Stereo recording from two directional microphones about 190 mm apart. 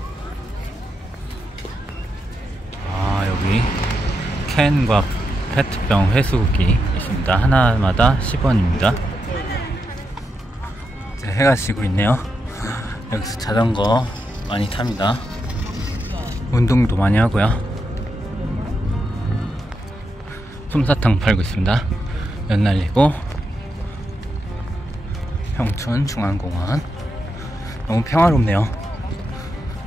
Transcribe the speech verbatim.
아, 여기 캔과 페트병 회수기 있습니다. 하나마다 십 원입니다. 이제 해가 지고 있네요. 여기서 자전거 많이 탑니다. 운동도 많이 하고요. 솜사탕 팔고 있습니다. 연날리고 평촌 중앙공원. 너무 평화롭네요.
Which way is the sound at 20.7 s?
10° left (ahead or behind).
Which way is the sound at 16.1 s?
15° left (ahead or behind).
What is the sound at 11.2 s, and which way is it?
Speech, 15° left (ahead or behind).